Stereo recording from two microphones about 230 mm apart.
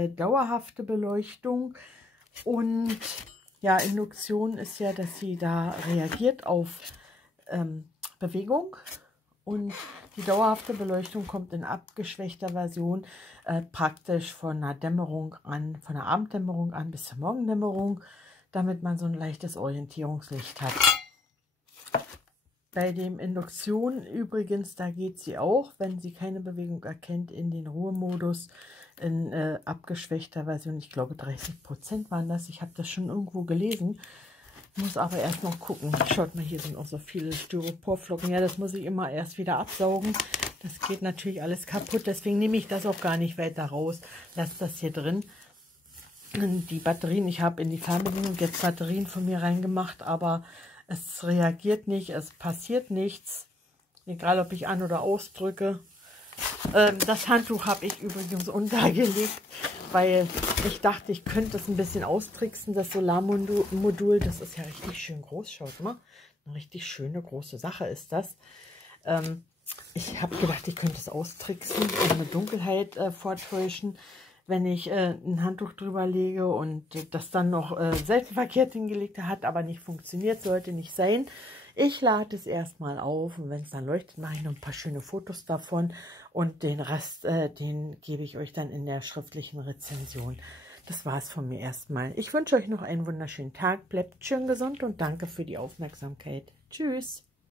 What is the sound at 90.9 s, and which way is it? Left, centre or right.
Speech, centre.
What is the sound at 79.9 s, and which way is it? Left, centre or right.
Speech, right.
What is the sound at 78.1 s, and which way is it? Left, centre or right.
Speech, centre.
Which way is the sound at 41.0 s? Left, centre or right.
Centre.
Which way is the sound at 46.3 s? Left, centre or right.
Centre.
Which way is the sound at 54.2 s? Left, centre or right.
Centre.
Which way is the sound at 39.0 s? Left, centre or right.
Centre.